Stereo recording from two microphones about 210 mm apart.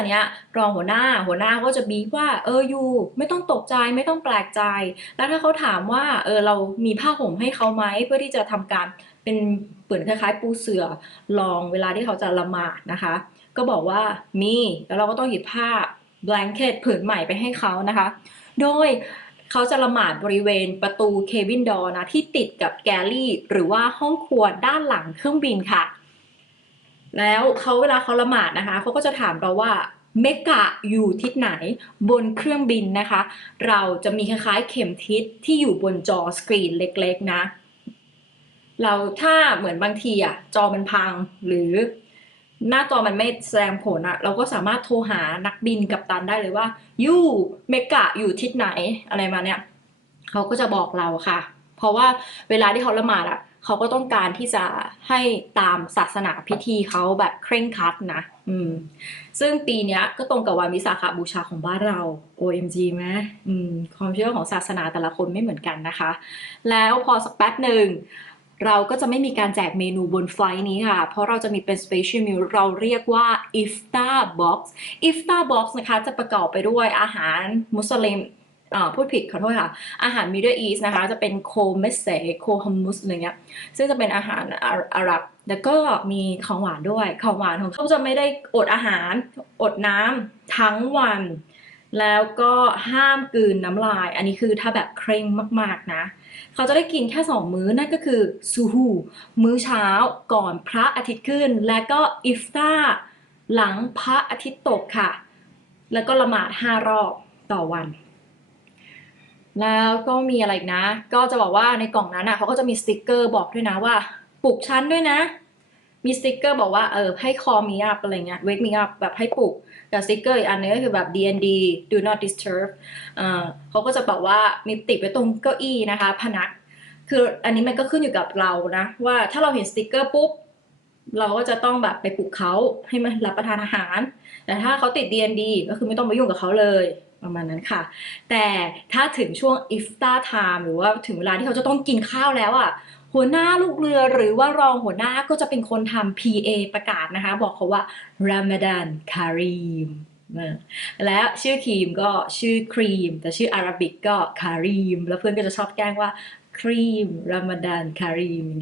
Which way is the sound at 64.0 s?
30° left (ahead or behind).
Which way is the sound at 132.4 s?
30° left (ahead or behind).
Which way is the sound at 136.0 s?
30° left (ahead or behind).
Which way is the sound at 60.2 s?
30° left (ahead or behind).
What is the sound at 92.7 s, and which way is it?
Speech, centre (ahead or behind).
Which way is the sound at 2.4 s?
30° left (ahead or behind).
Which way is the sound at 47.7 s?
5° left (ahead or behind).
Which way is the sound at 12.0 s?
30° left (ahead or behind).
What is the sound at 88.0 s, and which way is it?
Speech, 5° left (ahead or behind).